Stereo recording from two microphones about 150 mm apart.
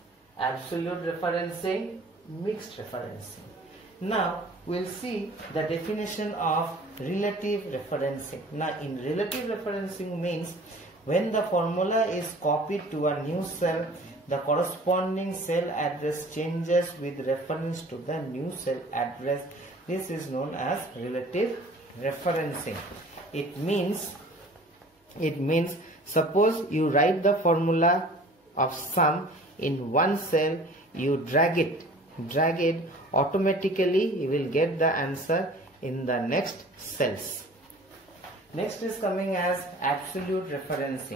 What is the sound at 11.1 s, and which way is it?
Speech, 55° left (ahead or behind).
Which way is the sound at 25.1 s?
60° left (ahead or behind).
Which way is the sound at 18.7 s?
55° left (ahead or behind).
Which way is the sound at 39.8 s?
60° left (ahead or behind).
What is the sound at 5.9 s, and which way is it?
Speech, 60° left (ahead or behind).